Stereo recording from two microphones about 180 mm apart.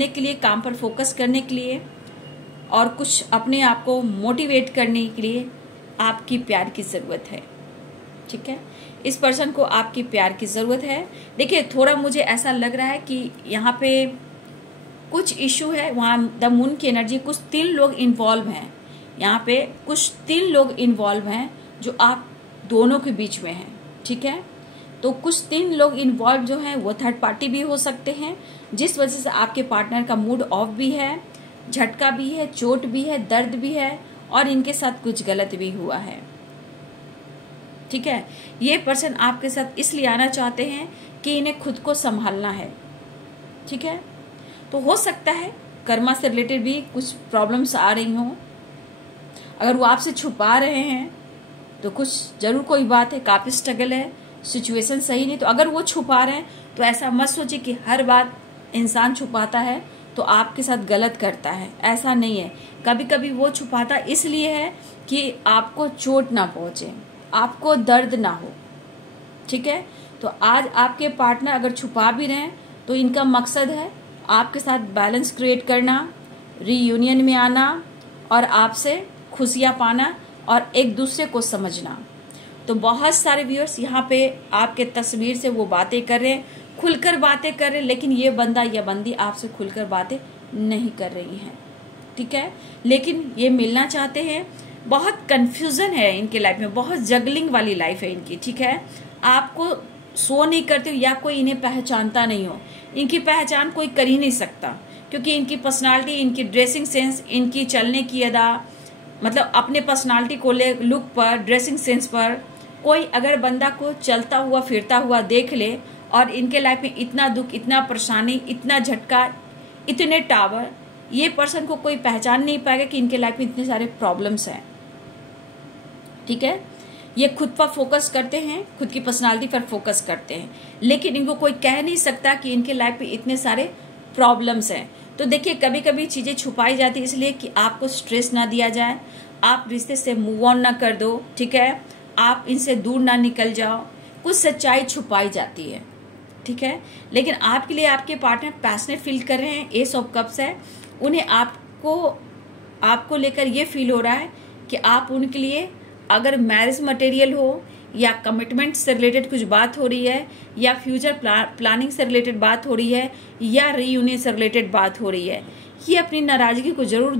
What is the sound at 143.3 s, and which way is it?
A woman's voice, 40° left (ahead or behind).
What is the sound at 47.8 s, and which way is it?
Speech, 30° left (ahead or behind).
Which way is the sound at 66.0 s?
25° left (ahead or behind).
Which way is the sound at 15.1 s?
45° left (ahead or behind).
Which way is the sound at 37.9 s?
35° left (ahead or behind).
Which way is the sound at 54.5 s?
25° left (ahead or behind).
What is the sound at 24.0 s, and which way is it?
A woman's voice, 30° left (ahead or behind).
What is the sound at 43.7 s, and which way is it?
A woman's voice, 30° left (ahead or behind).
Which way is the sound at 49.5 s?
30° left (ahead or behind).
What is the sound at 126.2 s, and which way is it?
A woman's voice, 30° left (ahead or behind).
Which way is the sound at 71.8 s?
30° left (ahead or behind).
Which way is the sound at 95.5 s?
40° left (ahead or behind).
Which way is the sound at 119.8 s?
35° left (ahead or behind).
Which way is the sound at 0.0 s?
35° left (ahead or behind).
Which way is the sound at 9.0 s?
35° left (ahead or behind).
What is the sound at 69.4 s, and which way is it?
A woman's voice, 30° left (ahead or behind).